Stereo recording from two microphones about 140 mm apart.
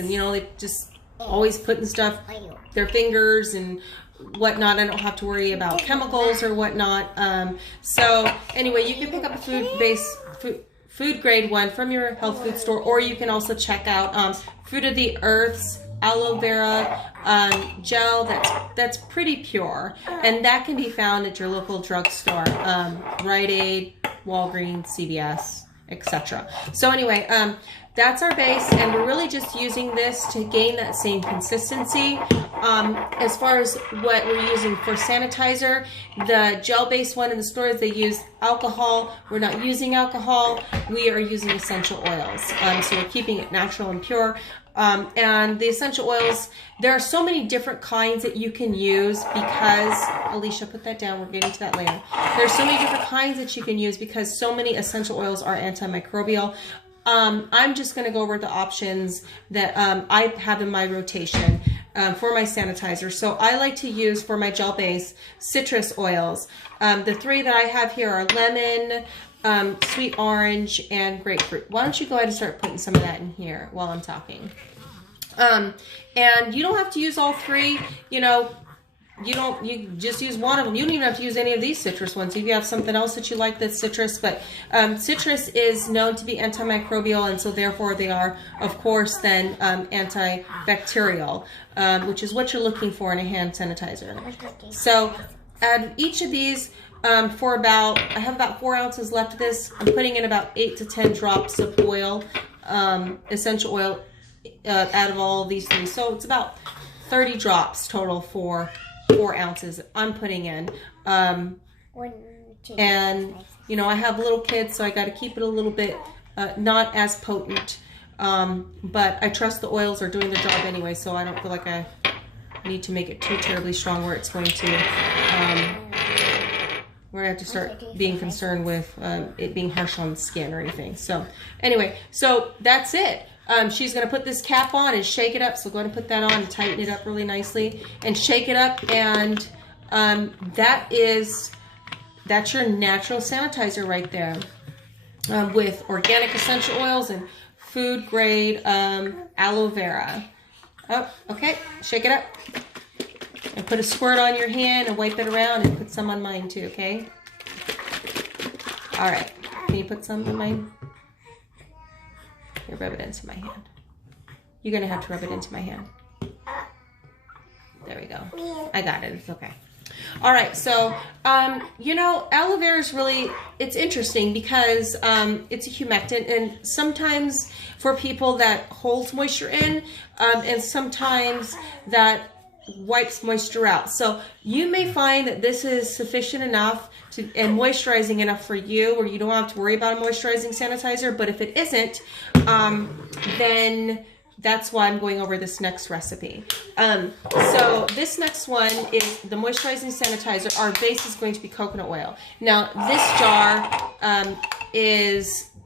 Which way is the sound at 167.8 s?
25° right (ahead or behind).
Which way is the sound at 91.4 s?
25° right (ahead or behind).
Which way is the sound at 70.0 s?
25° right (ahead or behind).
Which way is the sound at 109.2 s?
25° right (ahead or behind).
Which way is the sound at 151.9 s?
20° right (ahead or behind).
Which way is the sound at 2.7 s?
30° right (ahead or behind).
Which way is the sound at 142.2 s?
25° right (ahead or behind).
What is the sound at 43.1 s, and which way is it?
Speech, 25° right (ahead or behind).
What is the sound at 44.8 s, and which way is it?
Speech, 25° right (ahead or behind).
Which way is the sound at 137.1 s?
25° right (ahead or behind).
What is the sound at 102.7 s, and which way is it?
Speech, 25° right (ahead or behind).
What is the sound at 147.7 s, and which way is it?
Speech, 25° right (ahead or behind).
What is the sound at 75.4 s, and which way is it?
Speech, 30° right (ahead or behind).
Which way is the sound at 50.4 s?
25° right (ahead or behind).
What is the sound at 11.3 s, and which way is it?
Speech, 25° right (ahead or behind).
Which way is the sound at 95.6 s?
25° right (ahead or behind).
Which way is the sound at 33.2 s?
30° right (ahead or behind).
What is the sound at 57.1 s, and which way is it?
A woman's voice, 30° right (ahead or behind).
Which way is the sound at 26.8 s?
25° right (ahead or behind).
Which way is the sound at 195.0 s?
50° left (ahead or behind).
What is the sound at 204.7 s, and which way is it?
Speech, 25° right (ahead or behind).